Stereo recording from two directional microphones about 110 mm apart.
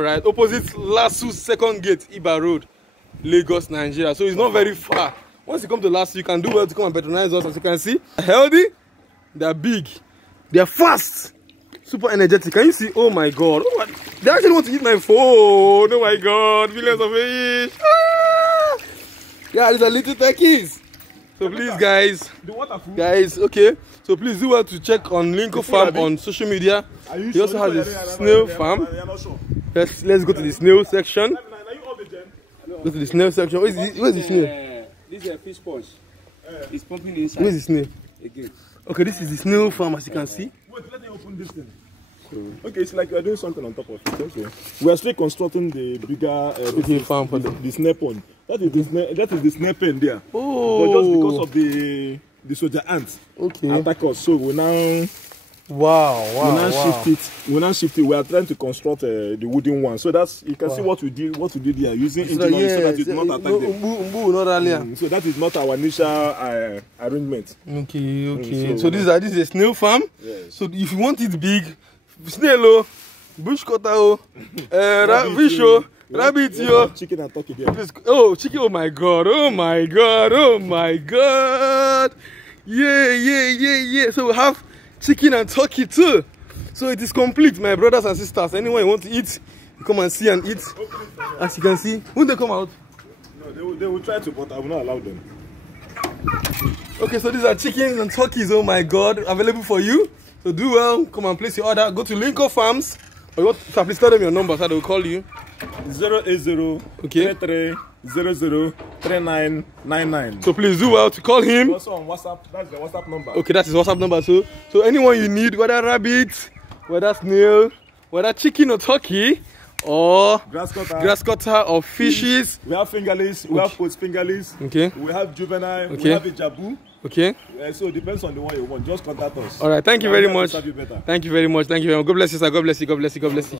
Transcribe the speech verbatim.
Right, opposite Lasu Second Gate, Iba Road, Lagos, Nigeria. So it's not very far. Once you come to Lasu, you can do well to come and patronize us. As you can see, they're healthy, they're big, they're fast, super energetic. Can you see? Oh my god, oh, they actually want to eat my phone. Oh my god, millions of fish. Ah! Yeah, these are little turkeys. So please, guys, guys, okay. So please do well to check on Linko Farm on social media. He also has a snail farm. Let's let's go to the snail section. Go to the snail section. Where's the, where's the snail? This is a fish sponge. It's pumping inside. Where's the snail? Again. Okay, this is the snail farm, as you can see. Wait, let me open this thing. Okay, it's like you're doing something on top of it. Okay. We are still constructing the bigger uh, okay, farm for the, the snail pond. That is the snail. That is the snail pen there. Oh. But just because of the the soldier ants okay. attack us, so we now. Wow, wow, we now wow. shift it. We now shift it. We are trying to construct uh, the wooden one. So that's you can wow. see what we did. What we did here using so engineering yeah, so that it so not attack them. Mm, so that is not our initial uh, arrangement. Okay, okay. Mm, so so this is this is a snail farm. Yes. So if you want it big, snail, bush cutter, uh, fish, rabbit, yo, chicken and turkey. Oh, chicken! Oh my god! Oh my god! Oh my god! Yeah, yeah, yeah, yeah. So we have chicken and turkey too. So it is complete, my brothers and sisters. Anyone you want to eat, you come and see and eat. As you can see, when they come out, no, they will, they will try to, but I will not allow them. Okay, so these are chickens and turkeys. Oh my god, available for you. So do well, come and place your order. Go to Linko Farms. Or you want to please tell them your number so they will call you. zero eight zero okay. three three zero zero three nine nine nine. So please do well to call him. Also on WhatsApp, that's the WhatsApp number. Okay, that's his WhatsApp number. So so anyone you need, whether rabbit, whether snail, whether chicken or turkey, or grass cutter, grass cutter or fishes. We have fingerlings, we okay. have post fingerlings, okay. we have juvenile, okay. we have a jabu. Okay. Uh, so it depends on the one you want. Just contact us. All right. Thank you very much. Thank you very much. Thank you very much. God bless you, sir. God bless you. God bless you. God bless you.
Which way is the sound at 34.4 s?
80° left.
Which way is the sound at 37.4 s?
30° left (ahead or behind).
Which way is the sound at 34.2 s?
50° left (ahead or behind).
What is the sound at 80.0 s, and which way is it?
A man's voice, 5° right (ahead or behind).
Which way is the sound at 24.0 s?
15° right (ahead or behind).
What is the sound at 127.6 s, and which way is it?
A man's voice, 50° left (ahead or behind).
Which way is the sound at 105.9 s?
50° left (ahead or behind).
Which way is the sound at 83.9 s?
10° left (ahead or behind).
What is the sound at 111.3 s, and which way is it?
Speech, centre (ahead or behind).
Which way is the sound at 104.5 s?
5° left (ahead or behind).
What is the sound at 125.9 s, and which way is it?
Speech, 5° left (ahead or behind).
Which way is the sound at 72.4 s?
10° right (ahead or behind).